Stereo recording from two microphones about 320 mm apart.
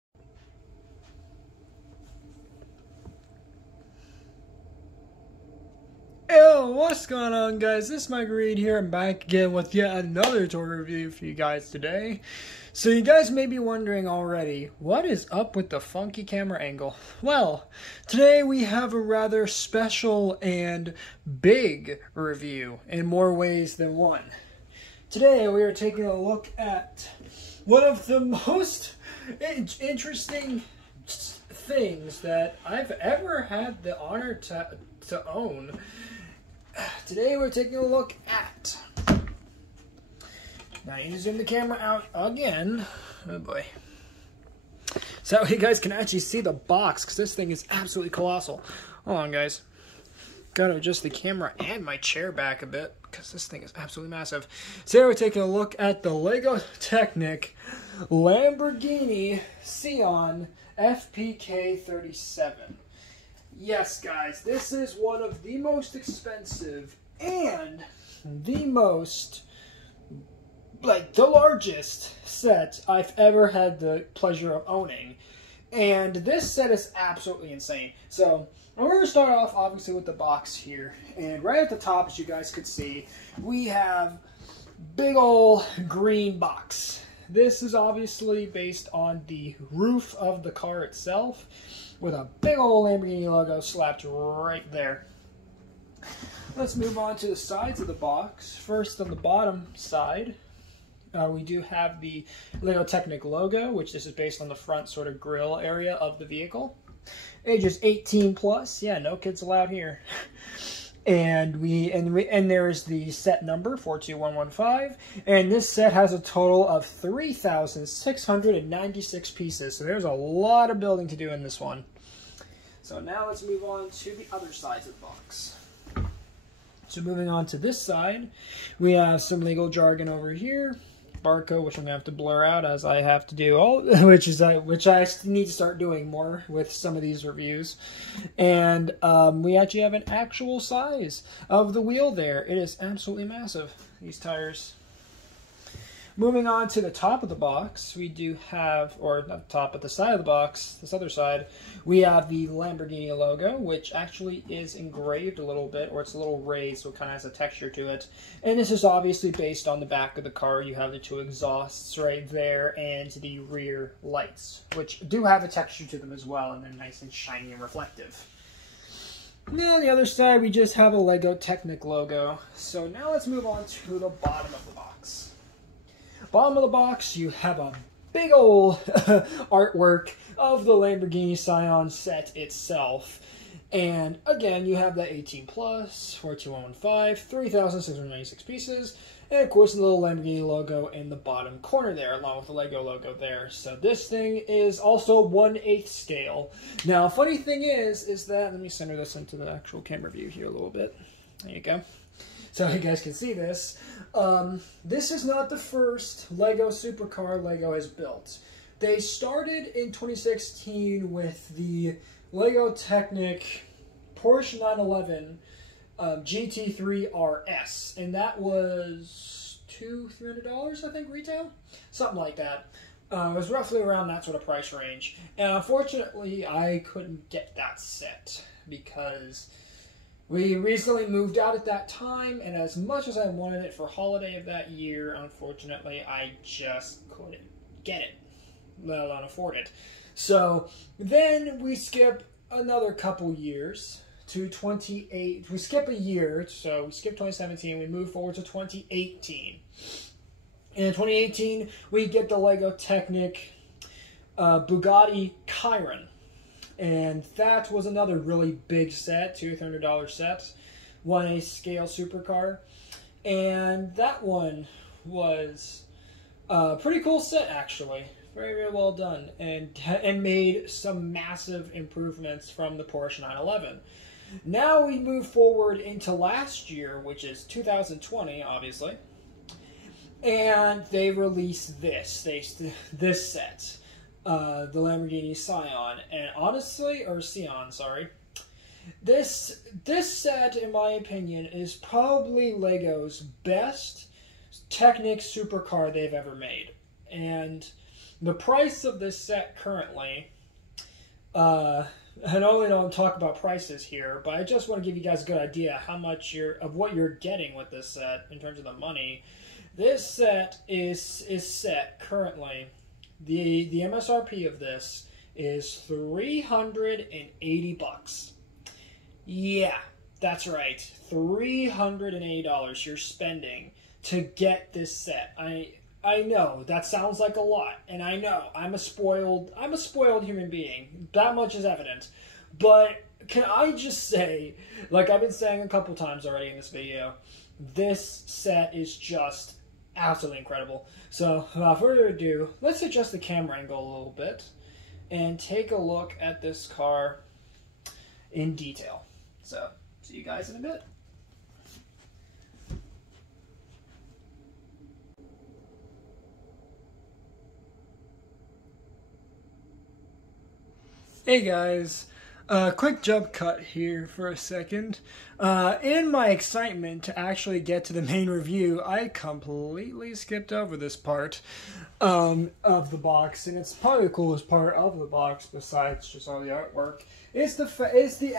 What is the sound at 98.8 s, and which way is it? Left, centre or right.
Speech, centre.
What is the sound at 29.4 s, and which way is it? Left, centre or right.
Speech, centre.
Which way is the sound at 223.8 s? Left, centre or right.
Centre.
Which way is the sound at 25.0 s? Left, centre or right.
Centre.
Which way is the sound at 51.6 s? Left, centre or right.
Centre.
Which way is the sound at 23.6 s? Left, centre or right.
Left.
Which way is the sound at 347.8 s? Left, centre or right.
Centre.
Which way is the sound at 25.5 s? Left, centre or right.
Centre.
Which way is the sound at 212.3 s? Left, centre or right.
Centre.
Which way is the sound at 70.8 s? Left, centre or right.
Centre.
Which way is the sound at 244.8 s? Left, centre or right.
Centre.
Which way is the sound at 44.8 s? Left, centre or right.
Centre.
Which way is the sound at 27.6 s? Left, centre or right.
Right.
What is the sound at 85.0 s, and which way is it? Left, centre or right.
Speech, centre.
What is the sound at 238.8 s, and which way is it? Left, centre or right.
Speech, centre.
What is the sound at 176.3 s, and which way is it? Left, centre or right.
A woman's voice, centre.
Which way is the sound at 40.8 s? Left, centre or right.
Centre.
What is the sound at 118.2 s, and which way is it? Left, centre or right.
Speech, centre.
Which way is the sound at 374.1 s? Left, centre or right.
Centre.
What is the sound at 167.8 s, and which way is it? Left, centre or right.
A woman's voice, centre.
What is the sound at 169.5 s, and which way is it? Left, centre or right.
Speech, centre.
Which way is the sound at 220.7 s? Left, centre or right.
Centre.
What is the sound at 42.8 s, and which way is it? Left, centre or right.
Speech, centre.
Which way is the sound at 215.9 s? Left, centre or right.
Centre.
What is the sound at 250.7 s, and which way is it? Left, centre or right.
Speech, centre.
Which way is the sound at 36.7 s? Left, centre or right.
Centre.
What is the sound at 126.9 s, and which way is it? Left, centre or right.
Speech, centre.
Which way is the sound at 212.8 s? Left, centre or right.
Centre.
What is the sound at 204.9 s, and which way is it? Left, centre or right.
Speech, centre.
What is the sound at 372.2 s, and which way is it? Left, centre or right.
Speech, left.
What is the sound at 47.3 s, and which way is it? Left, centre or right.
Speech, centre.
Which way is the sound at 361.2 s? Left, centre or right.
Centre.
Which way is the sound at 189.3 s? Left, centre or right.
Centre.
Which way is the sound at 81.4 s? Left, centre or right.
Centre.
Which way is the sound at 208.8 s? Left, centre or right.
Centre.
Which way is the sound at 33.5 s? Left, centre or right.
Centre.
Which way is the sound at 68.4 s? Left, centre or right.
Centre.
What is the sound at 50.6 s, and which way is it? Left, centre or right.
Speech, centre.